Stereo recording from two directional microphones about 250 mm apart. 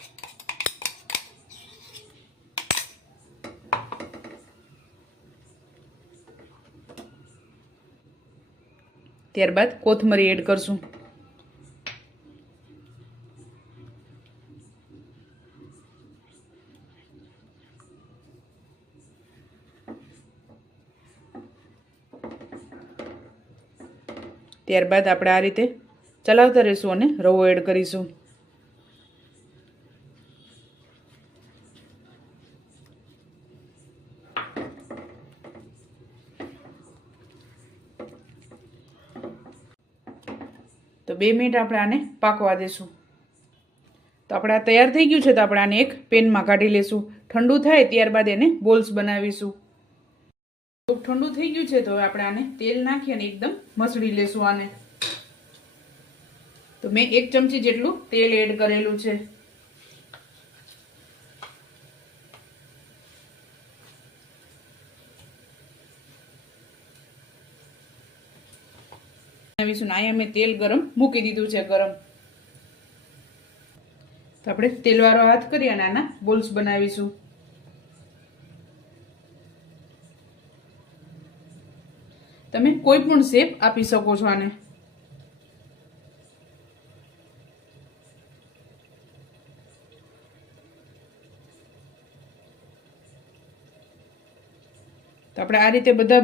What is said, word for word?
ત્યારબાદ કોથમરી એડ કરશું. ત્યારબાદ આપણે આ રીતે ચલાવતા રહીશું અને રવો એડ કરીશું. તો બે મિનિટ આપણે આને પાકવા દેશું. તો આપણે આ તૈયાર થઈ ગયું છે. તો આપણે આને એક પેનમાં કાઢી લેશું. ઠંડુ થાય ત્યારબાદ એને બોલ્સ બનાવીશું. ઠંડુ થઈ ગયું છે. તો આપણે આને તેલ નાખી અને એકદમ મસળી લેશું આને. તો મેં એક ચમચી જેટલું તેલ એડ કરેલું છે. અહીંયા મેં તેલ ગરમ મૂકી દીધું છે ગરમ. તો આપણે તેલવાળો હાથ કરી અને આના બોલ્સ બનાવીશું. તમે કોઈ પણ શેપ આપી શકો છો આને. તો આપણે આ રીતે બધા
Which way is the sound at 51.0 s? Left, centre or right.
Left.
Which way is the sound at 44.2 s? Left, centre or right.
Centre.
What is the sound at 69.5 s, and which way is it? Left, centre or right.
Speech, left.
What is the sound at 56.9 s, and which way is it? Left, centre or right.
A woman's voice, left.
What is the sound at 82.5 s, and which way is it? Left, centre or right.
Speech, left.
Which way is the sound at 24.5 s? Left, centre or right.
Centre.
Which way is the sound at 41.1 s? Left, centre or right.
Centre.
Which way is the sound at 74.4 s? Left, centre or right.
Left.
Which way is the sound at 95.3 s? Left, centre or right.
Left.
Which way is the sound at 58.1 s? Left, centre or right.
Left.